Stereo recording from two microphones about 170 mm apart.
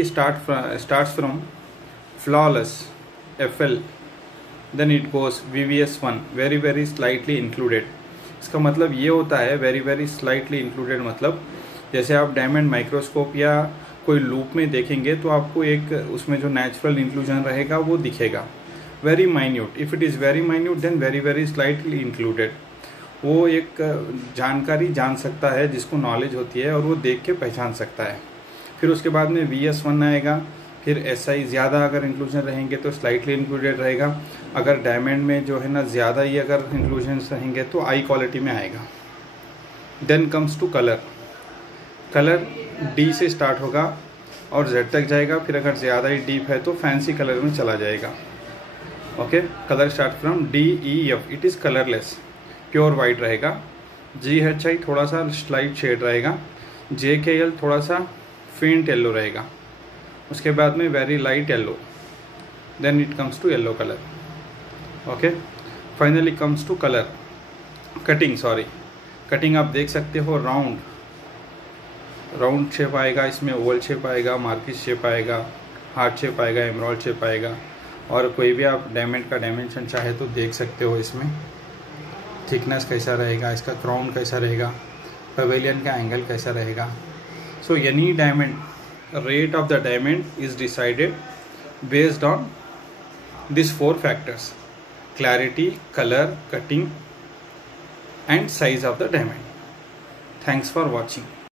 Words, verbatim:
start from, starts from flawless F L, then it goes V V S one, very very slightly included. इसका मतलब ये होता है very very slightly included, मतलब जैसे आप डायमंड माइक्रोस्कोप या कोई लूप में देखेंगे तो आपको एक उसमें जो नेचुरल इंक्लूजन रहेगा वो दिखेगा, very minute. If it is very minute then very very slightly included. वो एक जानकारी जान सकता है जिसको नॉलेज होती है और वो देख के पहचान सकता है. फिर उसके बाद में वी एस वन आएगा, फिर एस आई ज़्यादा अगर इंक्लूजन रहेंगे तो स्लाइटली इंक्लूडेड रहेगा. अगर डायमंड में जो है ना ज़्यादा ही अगर इंक्लूजन रहेंगे तो आई क्वालिटी में आएगा. Then comes to colour. Colour D से स्टार्ट होगा और जेड तक जाएगा, फिर अगर ज़्यादा ही डीप है तो फैंसी कलर में चला जाएगा. Okay, colour start from D E F. It is colourless, pure white रहेगा. जी एच आई थोड़ा सा स्लाइट शेड रहेगा. जे के एल थोड़ा सा फेंट येलो रहेगा. उसके बाद में very light yellow. Then it comes to yellow colour. Okay, finally comes to colour cutting. Sorry, cutting आप देख सकते हो, राउंड राउंड शेप आएगा, इसमें ओवल शेप आएगा, मार्किस शेप आएगा, हार्ट शेप आएगा, एमराल्ड शेप आएगा. और कोई भी आप डायमंड का डायमेंशन चाहे तो देख सकते हो. इसमें थिकनेस कैसा रहेगा, इसका क्राउन कैसा रहेगा, पवेलियन का एंगल कैसा रहेगा. So any diamond, rate of the diamond is decided based on this four factors: clarity, colour, cutting and size of the diamond. Thanks for watching.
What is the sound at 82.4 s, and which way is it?
A man's voice, 20° left (ahead or behind).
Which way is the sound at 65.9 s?
10° left (ahead or behind).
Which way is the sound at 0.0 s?
5° left (ahead or behind).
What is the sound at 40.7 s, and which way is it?
Speech, 5° left (ahead or behind).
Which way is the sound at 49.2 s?
10° left (ahead or behind).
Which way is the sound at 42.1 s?
10° left (ahead or behind).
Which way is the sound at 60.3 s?
10° left (ahead or behind).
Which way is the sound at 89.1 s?
5° left (ahead or behind).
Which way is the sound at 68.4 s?
5° left (ahead or behind).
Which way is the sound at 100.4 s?
5° left (ahead or behind).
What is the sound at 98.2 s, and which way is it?
A man's voice, 5° left (ahead or behind).